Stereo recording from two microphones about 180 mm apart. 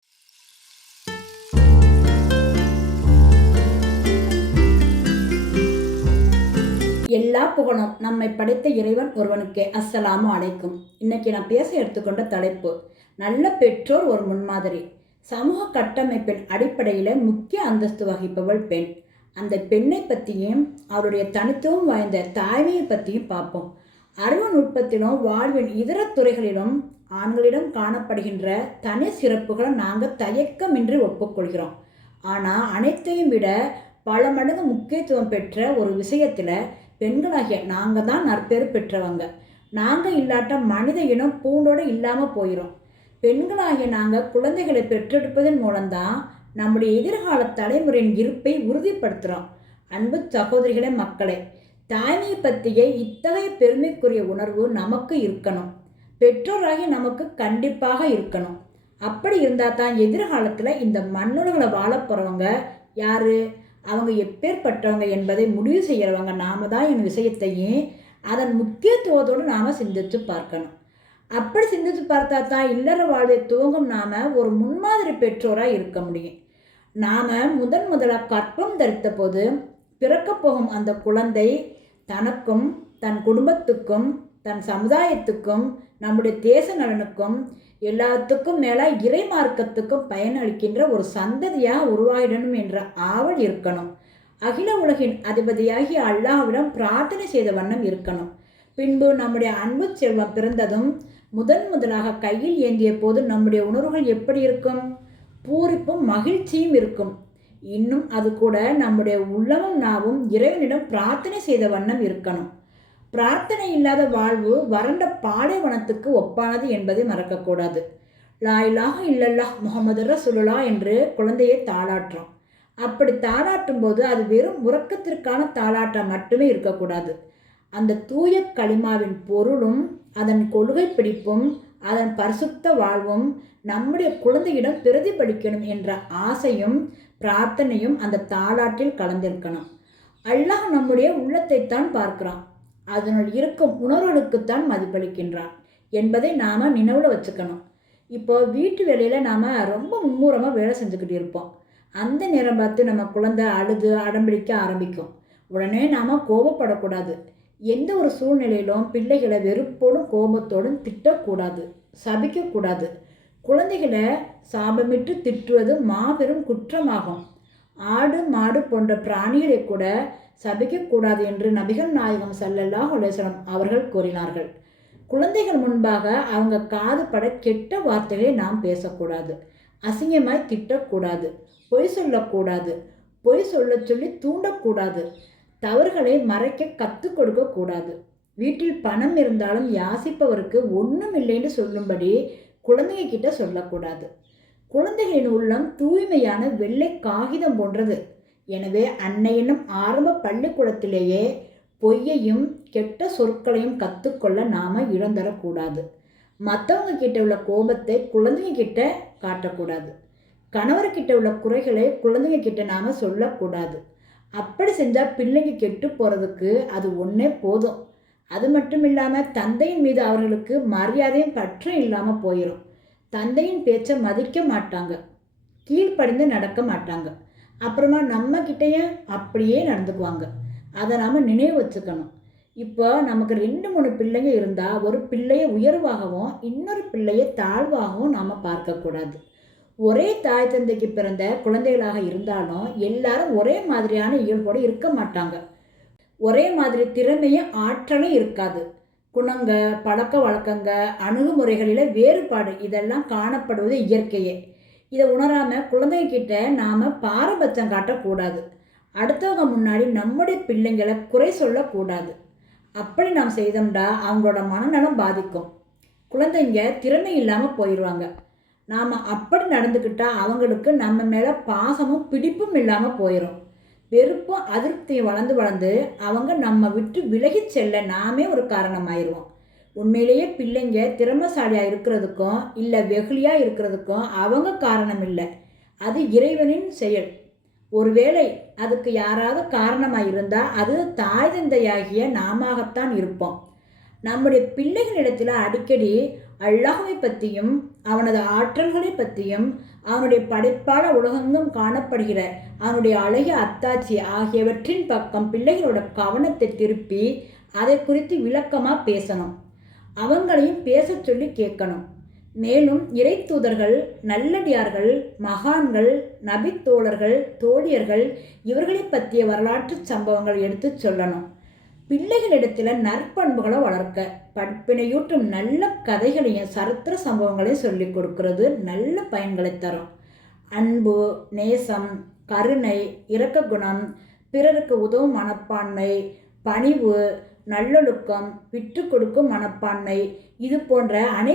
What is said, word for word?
எல்லா புகழும் நம்மை படைத்த இறைவன் ஒருவனுக்கே. அஸ்ஸலாமு அலைக்கும். இன்னைக்கு நான் பேச எடுத்துக்கொண்ட தலைப்பு, நல்ல பெற்றோர் ஒரு முன்மாதிரி. சமூக கட்டமைப்பின் அடிப்படையில் முக்கிய அந்தஸ்து வகிப்பவள் பெண். அந்த பெண்ணை பற்றியும் அவருடைய தனித்துவம் வாய்ந்த தாய்மையை பற்றியும் பார்ப்போம். அறிவு நுட்பத்திலும் வாழ்வின் இதர துறைகளிலும் ஆண்களிடம் காணப்படுகின்ற தனி சிறப்புகளை நாங்கள் தயக்கமின்றி ஒப்புக்கொள்கிறோம். ஆனால் அனைத்தையும் விட பல மடங்கு முக்கியத்துவம் பெற்ற ஒரு விஷயத்தில் பெண்களாகிய நாங்கள் தான் நற்பேறு பெற்றவங்க. நாங்கள் இல்லாட்ட மனித இனம் பூண்டோடு இல்லாமல் போயிடும். பெண்களாகிய நாங்கள் குழந்தைகளை பெற்றெடுப்பதன் மூலம்தான் நம்முடைய எதிர்கால தலைமுறையின் இருப்பை உறுதிப்படுத்துகிறோம். அன்பு சகோதரிகளே, மக்களே, தாய்மையை பற்றிய இத்தகைய பெருமைக்குரிய உணர்வு நமக்கு இருக்கணும். பெற்றோராகி நமக்கு கண்டிப்பாக இருக்கணும். அப்படி இருந்தால் தான் எதிர்காலத்தில் இந்த மண்ணுலகளை வாழ போகிறவங்க யார், அவங்க எப்பேற்பட்டவங்க என்பதை முடிவு செய்கிறவங்க நாம தான் என் விஷயத்தையும் அதன் முக்கியத்துவத்தோடு நாம் சிந்தித்து பார்க்கணும். அப்படி சிந்தித்து பார்த்தா தான் இல்லற வாழ்வை துவங்கும் நாம் ஒரு முன்மாதிரி பெற்றோராக இருக்க முடியும். நாம் முதன் முதலாக கற்பம் தரித்த போது பிறக்கப் போகும் அந்த குழந்தை தனக்கும் தன் குடும்பத்துக்கும் தன் சமுதாயத்துக்கும் நம்முடைய தேச நலனுக்கும் எல்லாத்துக்கும் மேலே இறை மார்க்கத்துக்கும் பயனளிக்கின்ற ஒரு சந்ததியாக உருவாகிடணும் என்ற ஆவல் இருக்கணும். அகில உலகின் அதிபதியாகி அல்லாஹ்விடம் பிரார்த்தனை செய்த வண்ணம் இருக்கணும். பின்பு நம்முடைய அன்பு செல்வம் பிறந்ததும் முதன் முதலாக கையில் ஏந்திய போது நம்முடைய உணர்வுகள் எப்படி இருக்கும்? பூரிப்பும் மகிழ்ச்சியும் இருக்கும். இன்னும் அது கூட நம்முடைய உள்ளமும் நாவும் இறைவனிடம் பிரார்த்தனை செய்த வண்ணம் இருக்கணும். பிரார்த்தனை இல்லாத வாழ்வு வறண்ட பாலைவனத்துக்கு ஒப்பானது என்பதை மறக்கக்கூடாது. லா இலாஹ இல்லல்லாஹ் முஹம்மது ரசூலுல்லாஹ் என்று குழந்தையை தாளாட்டுறோம். அப்படி தாளாட்டும் போது அது வெறும் உறக்கத்திற்கான தாளாட்டம் மட்டுமே இருக்கக்கூடாது. அந்த தூய களிமாவின் பொருளும் அதன் கொள்கை பிடிப்பும் அதன் பரிசுத்த வாழ்வும் நம்முடைய குழந்தையிடம் பிரதிபலிக்கணும் என்ற ஆசையும் பிரார்த்தனையும் அந்த தாளாட்டில் கலந்திருக்கணும். அல்லாஹ் நம்முடைய உள்ளத்தை தான் பார்க்கிறான், அதனுள் இருக்கும் உணர்வுகளுக்குத்தான் மதிப்பளிக்கின்றான் என்பதை நாம் நினைவில் வச்சுக்கணும். இப்போ வீட்டு வேலையில் நாம் ரொம்ப மும்முரமாக வேலை செஞ்சுக்கிட்டு இருப்போம். அந்த நேரம் பார்த்து நம்ம குழந்தை அழுது அடம்பிடிக்க ஆரம்பிக்கும். உடனே நாம் கோபப்படக்கூடாது. எந்த ஒரு சூழ்நிலையிலும் பிள்ளைகளை வெறுப்போடும் கோபத்தோடும் திட்டக்கூடாது, சபிக்கக்கூடாது. குழந்தைகளை சாபமிட்டு திட்டுவது மாபெரும் குற்றமாகும். ஆடு மாடு போன்ற பிராணிகளை கூட சபிக்கக்கூடாது என்று நபிகள் நாயகம் ஸல்லல்லாஹு அலைஹி வஸல்லம் அவர்கள் கூறினார்கள். குழந்தைகள் முன்பாக அவங்க காது பட கெட்ட வார்த்தைகளை நாம் பேசக்கூடாது. அசிங்கமாய் திட்டக்கூடாது, பொய் சொல்லக்கூடாது, பொய் சொல்ல சொல்லி தூண்டக்கூடாது, தவறுகளை மறைக்க கற்றுக் கொடுக்கக்கூடாது. வீட்டில் பணம் இருந்தாலும் யாசிப்பவருக்கு ஒன்றும் இல்லைன்னு சொல்லும்படி குழந்தைங்க கிட்ட சொல்லக்கூடாது. குழந்தைகளின் உள்ளம் தூய்மையான வெள்ளை காகிதம் போன்றது. எனவே அன்னையினும் ஆரம்ப பள்ளிக்கூடத்திலேயே பொய்யையும் கெட்ட சொற்களையும் கற்றுக்கொள்ள நாம் இடம் தரக்கூடாது. மற்றவங்க கிட்ட உள்ள கோபத்தை குழந்தைங்க கிட்ட காட்டக்கூடாது. கணவர்கிட்ட உள்ள குறைகளை குழந்தைங்க கிட்ட நாம் சொல்லக்கூடாது. அப்படி செஞ்சால் பிள்ளைங்க கெட்டு போகிறதுக்கு அது ஒன்றே போதும். அது மட்டும் இல்லாமல் தந்தையின் மீது அவர்களுக்கு மரியாதையும் பற்றும் இல்லாமல் போயிடும். தந்தையின் பேச்சை மதிக்க மாட்டாங்க, கீழ்ப்படிந்து நடக்க மாட்டாங்க. அப்புறமா நம்ம கிட்டேயே அப்படியே நடந்துக்குவாங்க. அதை நாம் நினைவு வச்சுக்கணும். இப்போ நமக்கு ரெண்டு மூணு பிள்ளைங்க இருந்தால் ஒரு பிள்ளையை உயர்வாகவும் இன்னொரு பிள்ளையை தாழ்வாகவும் நாம் பார்க்கக்கூடாது. ஒரே தாய் தந்தைக்கு பிறந்த குழந்தைகளாக இருந்தாலும் எல்லாரும் ஒரே மாதிரியான இயல்போடு இருக்க மாட்டாங்க. ஒரே மாதிரி திறமையும் ஆற்றலும் இருக்காது. குணங்க, பழக்க வழக்கங்க, அணுகுமுறைகளில் வேறுபாடு இதெல்லாம் காணப்படுவது இயற்கையே. இதை உணராமல் குழந்தைகிட்ட நாம் பாரபட்சம் காட்டக்கூடாது. அடுத்தவங்க முன்னாடி நம்முடைய பிள்ளைங்களை குறை சொல்லக்கூடாது. அப்படி நாம் செய்தோம்டா அவங்களோட மனநலம் பாதிக்கும். குழந்தைங்க திறமை இல்லாமல் போயிடுவாங்க. நாம் அப்படி நடந்துக்கிட்டால் அவங்களுக்கு நம்ம மேலே பாசமும் பிடிப்பும் இல்லாமல் போயிடும். வெறுப்பும் அதிருப்தியும் வளர்ந்து வளர்ந்து அவங்க நம்ம விட்டு விலகி செல்ல நாமே ஒரு காரணமாயிடுவோம். உண்மையிலேயே பிள்ளைங்க திறமைசாலியாக இருக்கிறதுக்கும் இல்லை வெகுளியாக இருக்கிறதுக்கும் அவங்க காரணம் இல்லை, அது இறைவனின் செயல். ஒருவேளை அதுக்கு யாராவது காரணமாக இருந்தால் அது தாய் தந்தையாகிய நாமத்தான் இருப்போம். நம்முடைய பிள்ளைகளிடத்தில் அடிக்கடி அல்லாஹ்வை பற்றியும் அவனது ஆற்றல்களை பற்றியும் அவனுடைய படைப்பான உலகெங்கும் காணப்படுகிற அவனுடைய அழகிய அத்தாட்சி ஆகியவற்றின் பக்கம் பிள்ளைகளோட கவனத்தை திருப்பி அதை குறித்து விளக்கமாக பேசணும். அவங்களையும் பேச சொல்லி கேட்கணும். மேலும் இறை தூதர்கள், நல்லடியார்கள், மகான்கள், நபித்தோழர்கள், தோழியர்கள் இவர்களை பற்றிய வரலாற்று சம்பவங்கள் எடுத்து சொல்லணும். பிள்ளைகளிடத்தில் நற்பண்புகளை வளர்க்க படிப்பினையூட்டும் நல்ல கதைகளையும் சரித்திர சம்பவங்களையும் சொல்லிக் கொடுக்கிறது நல்ல பயன்களை தரும். அன்பு, நேசம், கருணை, இரக்க குணம், பிறருக்கு உதவும் மனப்பான்மை, பணிவு, நல்லொழுக்கம், விட்டு கொடுக்கும் மனப்பான்மை இது போன்ற அனைத்து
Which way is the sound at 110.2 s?
25° right (ahead or behind).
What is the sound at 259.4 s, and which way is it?
Speech, 55° right (ahead or behind).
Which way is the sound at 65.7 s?
25° right (ahead or behind).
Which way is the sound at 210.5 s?
55° right (ahead or behind).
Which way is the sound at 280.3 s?
25° right (ahead or behind).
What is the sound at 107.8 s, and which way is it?
A woman's voice, 50° right (ahead or behind).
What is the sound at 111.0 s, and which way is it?
A woman's voice, 25° right (ahead or behind).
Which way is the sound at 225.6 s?
25° right (ahead or behind).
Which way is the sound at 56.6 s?
50° right (ahead or behind).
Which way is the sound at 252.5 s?
25° right (ahead or behind).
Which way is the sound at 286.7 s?
50° right (ahead or behind).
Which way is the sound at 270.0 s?
25° right (ahead or behind).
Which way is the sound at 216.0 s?
50° right (ahead or behind).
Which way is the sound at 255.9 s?
25° right (ahead or behind).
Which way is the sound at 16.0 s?
30° right (ahead or behind).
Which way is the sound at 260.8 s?
45° right (ahead or behind).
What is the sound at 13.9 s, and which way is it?
A woman's voice, 30° right (ahead or behind).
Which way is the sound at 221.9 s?
45° right (ahead or behind).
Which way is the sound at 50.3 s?
25° right (ahead or behind).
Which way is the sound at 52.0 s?
25° right (ahead or behind).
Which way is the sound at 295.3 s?
25° right (ahead or behind).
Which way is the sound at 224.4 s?
55° right (ahead or behind).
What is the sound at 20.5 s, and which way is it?
A woman's voice, 30° right (ahead or behind).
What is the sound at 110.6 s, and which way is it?
A woman's voice, 45° right (ahead or behind).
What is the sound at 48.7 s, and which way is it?
Speech, 45° right (ahead or behind).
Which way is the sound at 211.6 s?
25° right (ahead or behind).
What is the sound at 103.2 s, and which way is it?
A woman's voice, 50° right (ahead or behind).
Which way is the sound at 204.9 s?
30° right (ahead or behind).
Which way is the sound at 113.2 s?
25° right (ahead or behind).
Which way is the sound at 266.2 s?
25° right (ahead or behind).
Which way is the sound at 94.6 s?
50° right (ahead or behind).